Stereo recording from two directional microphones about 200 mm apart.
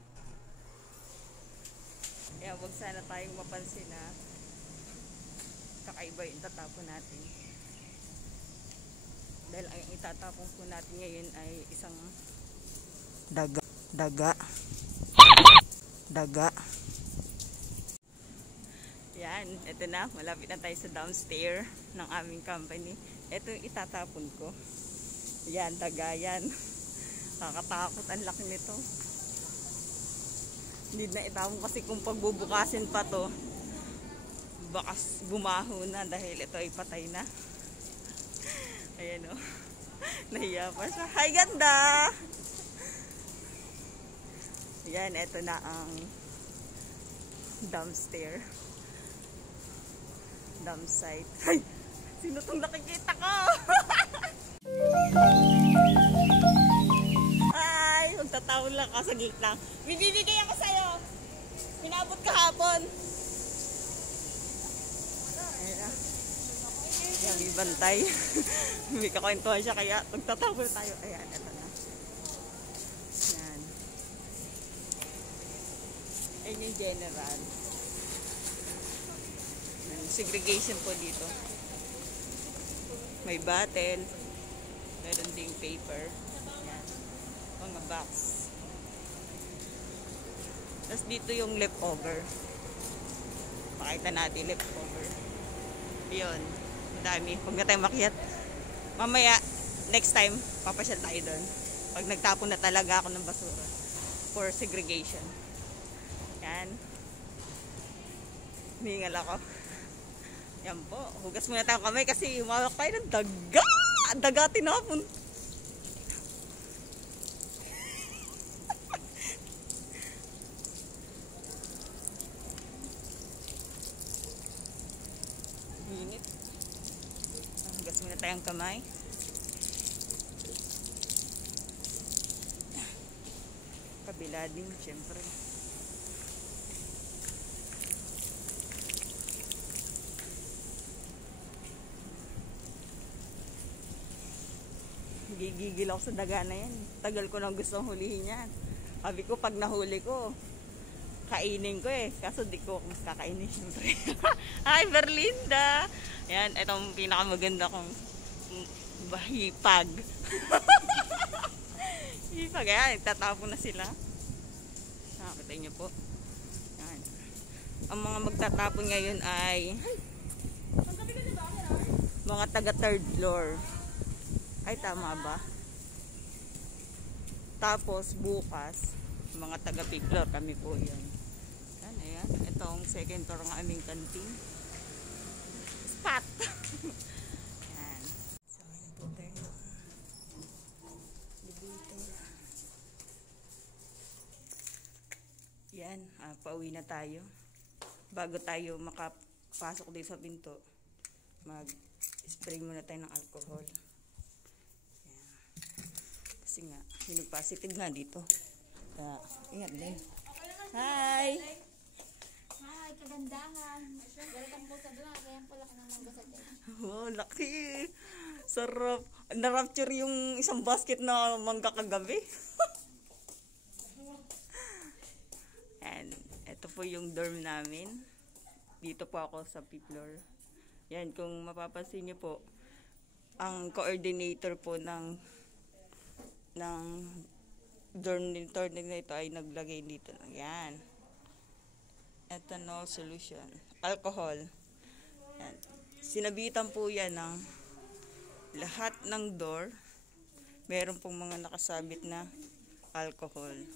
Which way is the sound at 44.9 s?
15° right (ahead or behind).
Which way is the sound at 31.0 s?
15° right (ahead or behind).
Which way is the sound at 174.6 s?
10° left (ahead or behind).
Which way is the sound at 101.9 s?
10° left (ahead or behind).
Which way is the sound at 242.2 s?
5° left (ahead or behind).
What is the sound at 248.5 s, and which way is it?
A man's voice, 5° right (ahead or behind).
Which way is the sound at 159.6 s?
20° left (ahead or behind).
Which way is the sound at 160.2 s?
10° left (ahead or behind).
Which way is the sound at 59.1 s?
35° right (ahead or behind).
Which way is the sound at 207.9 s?
5° right (ahead or behind).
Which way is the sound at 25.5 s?
10° right (ahead or behind).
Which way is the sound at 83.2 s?
15° left (ahead or behind).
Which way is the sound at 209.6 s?
45° right (ahead or behind).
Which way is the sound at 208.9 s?
25° right (ahead or behind).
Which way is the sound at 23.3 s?
5° right (ahead or behind).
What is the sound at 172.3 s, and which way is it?
Speech, 15° left (ahead or behind).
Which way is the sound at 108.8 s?
10° right (ahead or behind).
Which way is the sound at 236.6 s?
Centre (ahead or behind).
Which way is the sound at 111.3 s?
10° right (ahead or behind).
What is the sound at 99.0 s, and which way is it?
Speech, 15° left (ahead or behind).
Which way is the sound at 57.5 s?
10° right (ahead or behind).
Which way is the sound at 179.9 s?
25° left (ahead or behind).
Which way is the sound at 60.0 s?
50° right (ahead or behind).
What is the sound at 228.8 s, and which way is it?
Speech, centre (ahead or behind).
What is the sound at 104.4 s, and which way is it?
Speech, centre (ahead or behind).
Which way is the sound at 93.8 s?
15° right (ahead or behind).